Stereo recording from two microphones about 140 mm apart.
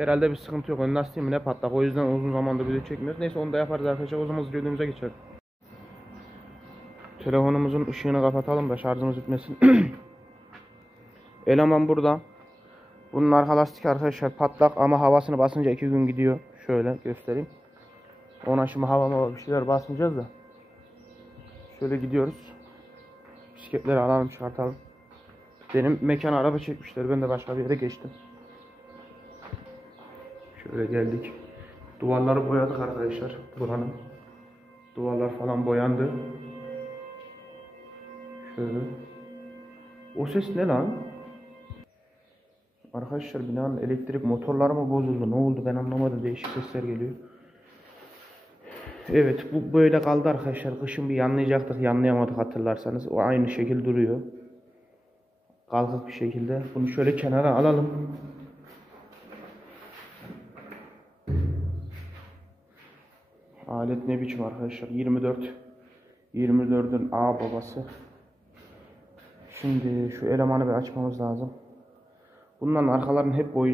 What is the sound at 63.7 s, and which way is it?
A man's voice, 5° right (ahead or behind).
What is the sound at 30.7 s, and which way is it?
Speech, 10° right (ahead or behind).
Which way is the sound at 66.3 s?
15° right (ahead or behind).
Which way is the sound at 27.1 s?
15° right (ahead or behind).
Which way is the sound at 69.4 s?
15° right (ahead or behind).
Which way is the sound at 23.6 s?
10° right (ahead or behind).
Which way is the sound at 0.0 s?
5° right (ahead or behind).